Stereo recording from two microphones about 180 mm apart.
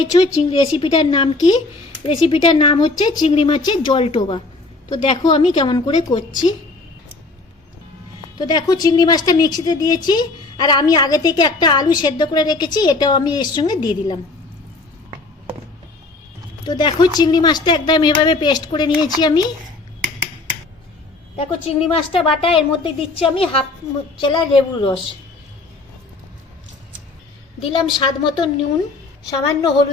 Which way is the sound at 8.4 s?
20° left (ahead or behind).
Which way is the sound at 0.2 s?
20° left (ahead or behind).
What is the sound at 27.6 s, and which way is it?
A woman's voice, 25° left (ahead or behind).